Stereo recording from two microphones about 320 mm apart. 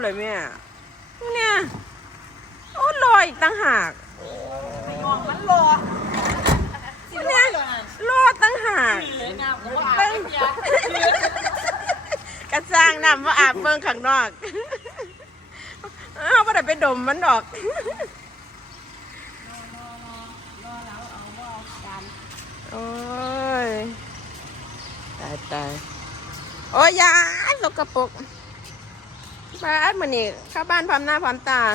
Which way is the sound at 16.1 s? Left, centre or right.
Centre.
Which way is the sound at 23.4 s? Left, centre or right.
Centre.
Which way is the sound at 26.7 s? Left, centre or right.
Centre.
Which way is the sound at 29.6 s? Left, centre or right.
Centre.